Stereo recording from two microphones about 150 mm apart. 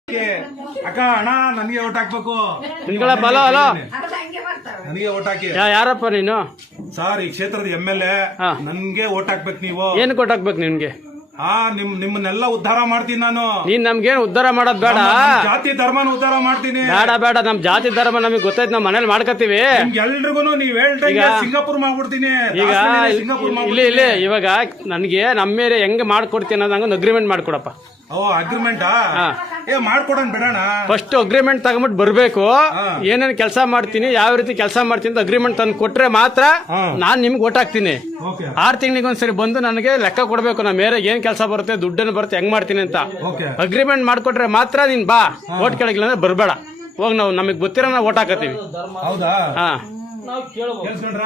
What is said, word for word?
ಅಕ್ಕ ಅಣ್ಣ ನನಗೆ ಓಟ್ ಹಾಕ್ಬೇಕು. ನನಗೆ ಓಟ್ ಹಾಕಿ. ಯಾರಪ್ಪ ನೀನು? ಸರ್ ಈ ಕ್ಷೇತ್ರದ ಎಂ ಎಲ್ ಎ. ನನ್ಗೆ ಓಟ್ ಹಾಕ್ಬೇಕು. ನೀವು ಏನು ಓಟ್ ಹಾಕ್ಬೇಕು ನಿನ್ಗೆ? ಹಾ ನಿಮ್ ನಿಮ್ಮನ್ನೆಲ್ಲ ಉದ್ಧಾರ ಮಾಡ್ತೀನಿ ನಾನು. ನೀನ್ ನಮ್ಗೇನು ಉದ್ಧಾರ ಮಾಡೋದ್ ಬೇಡ. ಜಾತಿ ಧರ್ಮನ ಉದ್ಧಾರ ಮಾಡ್ತೀನಿ. ಬೇಡ ಬೇಡ ನಮ್ ಜಾತಿ ಧರ್ಮ ನಮಗ್ ಗೊತ್ತಾಯ್ತು. ನಾವ್ ಮನೇಲಿ ಮಾಡ್ಕತ್ತೀವಿ. ಎಲ್ರಿಗೂ ನೀವ್ ಹೇಳ್ದಂಗೆ ಸಿಂಗಾಪುರ್ ಮಾಡ್ಬಿಡ್ತೀನಿ. ಈಗ ಇಲ್ಲಿ ಇಲ್ಲಿ ಇವಾಗ ನನ್ಗೆ ನಮ್ಮೇಲೆ ಹೆಂಗ್ ಮಾಡ್ಕೊಡ್ತೀನಿ ಅನ್ನೋದು ಒಂದು ಅಗ್ರಿಮೆಂಟ್ ಮಾಡ್ಕೊಡಪ್ಪ. ಓ ಅಗ್ರಿಮೆಂಟ್ ಏ ಮಾಡ್ಕೊಡೋಣ ಬಿಡೋಣ. ಫಸ್ಟ್ ಅಗ್ರಿಮೆಂಟ್ ತಗೊಂಡ್ಬಿಟ್ಟು ಬರ್ಬೇಕು. ಏನೇನ್ ಕೆಲಸ ಮಾಡ್ತೀನಿ, ಯಾವ ರೀತಿ ಕೆಲಸ ಮಾಡ್ತೀನಿ ಅಂತ ಅಗ್ರಿಮೆಂಟ್ ತಂದು ಕೊಟ್ರೆ ಮಾತ್ರ ನಾನ್ ನಿಮ್ಗೆ ಓಟ್ ಹಾಕ್ತೀನಿ. ಆರ್ ತಿಂಗಳಿಗೆ ಒಂದ್ಸರಿ ಬಂದು ನನಗೆ ಲೆಕ್ಕ ಕೊಡ್ಬೇಕು. ನಮ್ಮ ಮೇರೆ ಏನ್ ಕೆಲಸ ಬರುತ್ತೆ, ದುಡ್ಡನ್ನು ಬರುತ್ತೆ, ಹೆಂಗ್ ಮಾಡ್ತೀನಿ ಅಂತ ಅಗ್ರಿಮೆಂಟ್ ಮಾಡ್ಕೊಟ್ರೆ ಮಾತ್ರ ನೀನ್ ಬಾ. ಓಟ್ ಕೇಳಗಿಲ್ಲ ಅಂದ್ರೆ ಬರ್ಬೇಡ. ಹೋಗಿ ನಾವು ನಮಗ್ ಗೊತ್ತಿರೋ ನಾವು ಓಟ್ ಹಾಕತ್ತೀವಿ. ಹೌದಾ? ಹಾ.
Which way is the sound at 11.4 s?
20° right (ahead or behind).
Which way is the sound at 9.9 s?
5° right (ahead or behind).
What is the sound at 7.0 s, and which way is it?
A man's voice, 20° right (ahead or behind).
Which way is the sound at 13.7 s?
5° right (ahead or behind).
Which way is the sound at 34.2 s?
Centre (ahead or behind).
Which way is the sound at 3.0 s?
5° right (ahead or behind).